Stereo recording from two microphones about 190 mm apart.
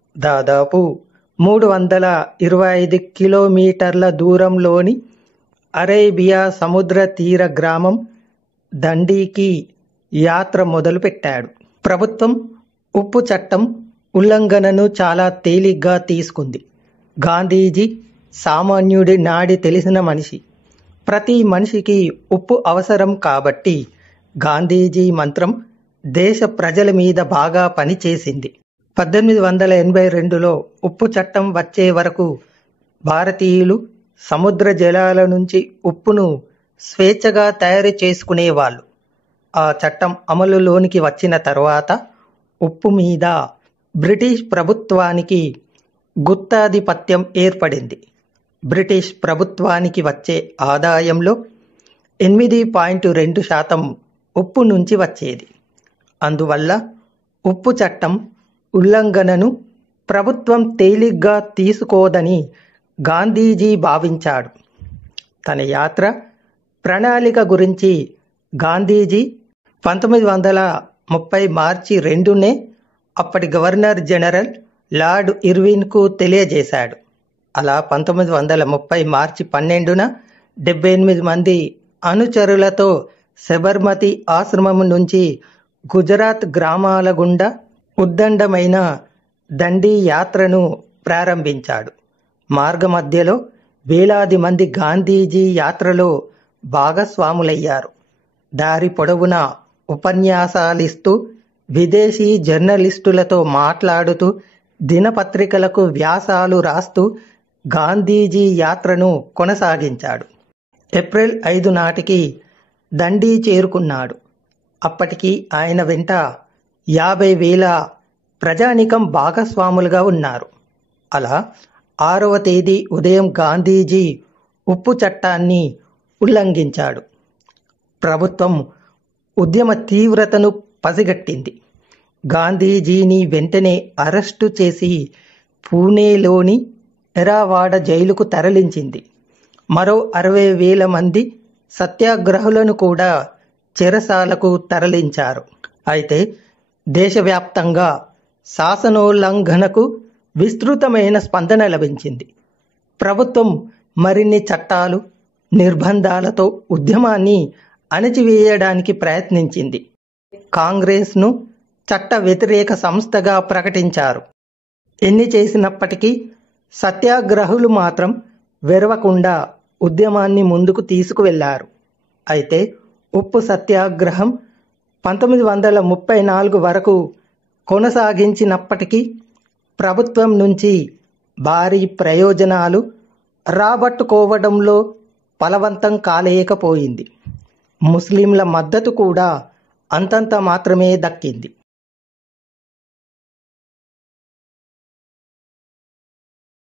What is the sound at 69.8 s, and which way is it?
A man's voice, centre (ahead or behind).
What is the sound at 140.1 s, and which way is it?
Speech, 15° right (ahead or behind).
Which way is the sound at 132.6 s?
10° right (ahead or behind).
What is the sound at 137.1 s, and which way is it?
Speech, 15° right (ahead or behind).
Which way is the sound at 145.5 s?
5° right (ahead or behind).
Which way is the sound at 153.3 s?
Centre (ahead or behind).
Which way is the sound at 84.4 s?
Centre (ahead or behind).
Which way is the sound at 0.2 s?
10° right (ahead or behind).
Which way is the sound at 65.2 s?
10° right (ahead or behind).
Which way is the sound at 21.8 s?
Centre (ahead or behind).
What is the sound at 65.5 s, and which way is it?
A man's voice, 10° right (ahead or behind).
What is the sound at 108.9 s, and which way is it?
Speech, centre (ahead or behind).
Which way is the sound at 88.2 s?
Centre (ahead or behind).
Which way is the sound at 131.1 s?
10° right (ahead or behind).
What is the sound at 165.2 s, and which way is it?
Speech, 10° right (ahead or behind).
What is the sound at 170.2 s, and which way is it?
Speech, 5° right (ahead or behind).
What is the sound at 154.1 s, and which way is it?
Speech, 15° right (ahead or behind).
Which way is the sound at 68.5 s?
10° right (ahead or behind).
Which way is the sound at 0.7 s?
Centre (ahead or behind).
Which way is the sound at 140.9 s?
5° right (ahead or behind).